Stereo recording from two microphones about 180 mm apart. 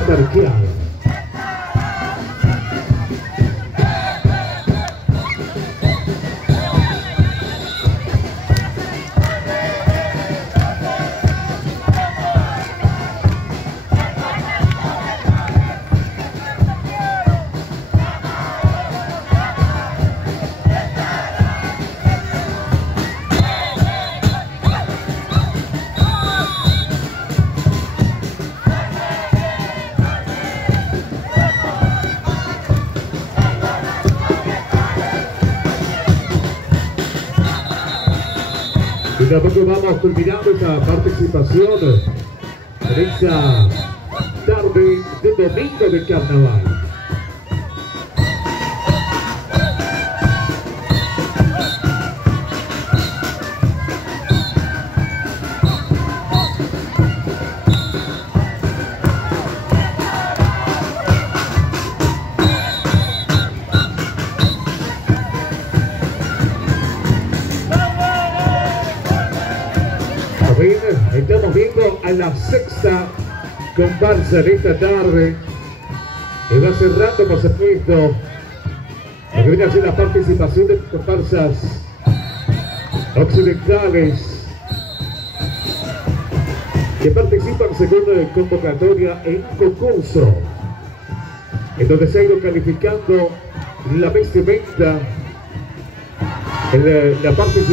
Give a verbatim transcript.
करके आए। Y tampoco vamos culminando esta participación en esta tarde de domingo de carnaval. Estamos viendo a la sexta comparsa de esta tarde, que va cerrando, por supuesto, lo que viene a ser la participación de comparsas occidentales que participan según convocatoria en un concurso en donde se ha ido calificando la vestimenta, el, la participación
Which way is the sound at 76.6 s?
85° right.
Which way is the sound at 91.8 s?
70° right (ahead or behind).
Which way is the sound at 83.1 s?
70° right (ahead or behind).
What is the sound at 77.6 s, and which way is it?
Speech, 65° right (ahead or behind).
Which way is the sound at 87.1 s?
65° right (ahead or behind).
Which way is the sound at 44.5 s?
70° right (ahead or behind).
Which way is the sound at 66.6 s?
15° right (ahead or behind).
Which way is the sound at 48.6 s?
5° right (ahead or behind).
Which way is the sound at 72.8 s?
65° right (ahead or behind).